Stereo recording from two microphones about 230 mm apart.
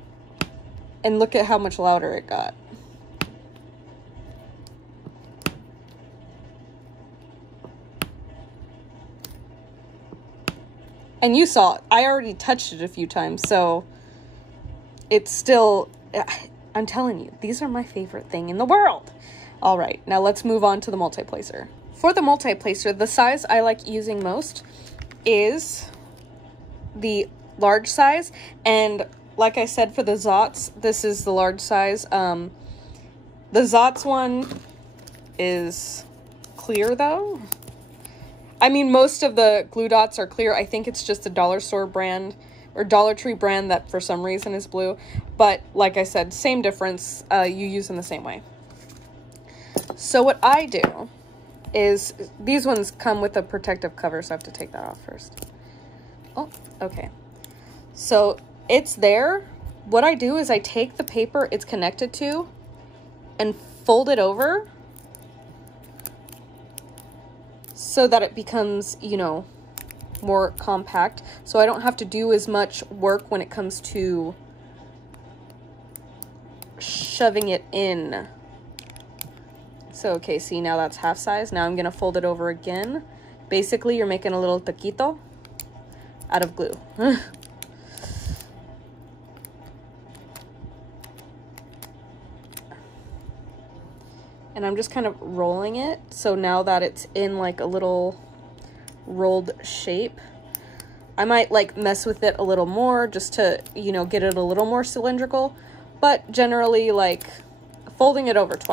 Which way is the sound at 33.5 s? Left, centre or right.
Centre.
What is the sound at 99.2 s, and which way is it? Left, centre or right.
A woman's voice, centre.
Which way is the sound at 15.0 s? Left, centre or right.
Centre.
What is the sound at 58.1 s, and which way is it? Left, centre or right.
A woman's voice, centre.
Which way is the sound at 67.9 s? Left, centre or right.
Centre.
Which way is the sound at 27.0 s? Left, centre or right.
Centre.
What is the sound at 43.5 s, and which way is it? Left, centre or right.
A woman's voice, centre.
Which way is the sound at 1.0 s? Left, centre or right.
Centre.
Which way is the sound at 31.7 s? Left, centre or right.
Centre.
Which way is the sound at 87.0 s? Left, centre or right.
Centre.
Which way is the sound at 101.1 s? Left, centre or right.
Centre.